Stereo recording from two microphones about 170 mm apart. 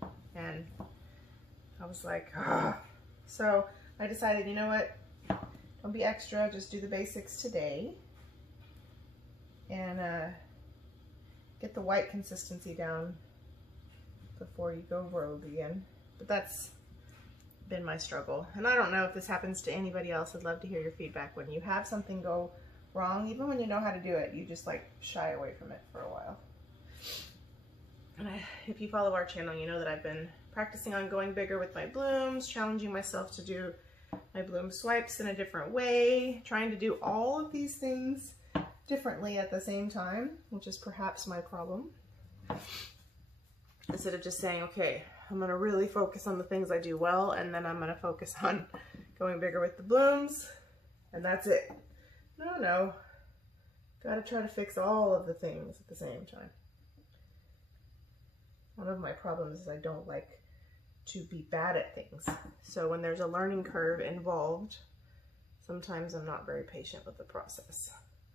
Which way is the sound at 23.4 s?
25° right (ahead or behind).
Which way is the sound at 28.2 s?
Centre (ahead or behind).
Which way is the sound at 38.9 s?
30° right (ahead or behind).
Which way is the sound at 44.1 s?
20° right (ahead or behind).